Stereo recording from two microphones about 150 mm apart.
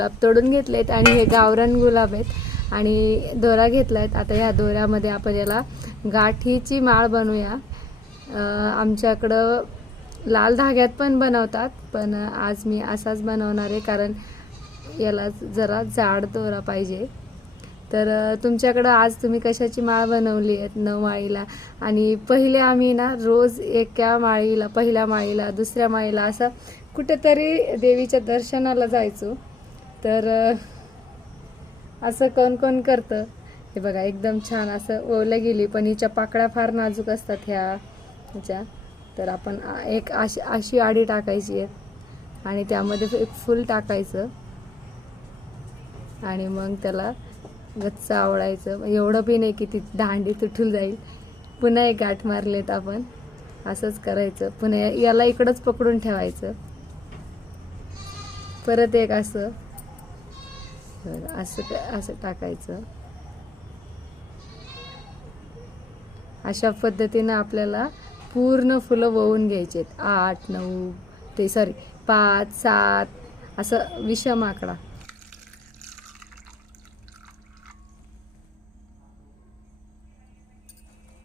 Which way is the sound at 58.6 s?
20° right (ahead or behind).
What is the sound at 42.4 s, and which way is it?
A woman's voice, 25° right (ahead or behind).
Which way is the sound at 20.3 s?
25° right (ahead or behind).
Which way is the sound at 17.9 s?
25° right (ahead or behind).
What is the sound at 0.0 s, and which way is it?
Speech, 25° right (ahead or behind).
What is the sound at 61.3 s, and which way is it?
Speech, 20° right (ahead or behind).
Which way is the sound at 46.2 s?
25° right (ahead or behind).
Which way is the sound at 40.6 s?
25° right (ahead or behind).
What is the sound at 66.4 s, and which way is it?
Speech, 20° right (ahead or behind).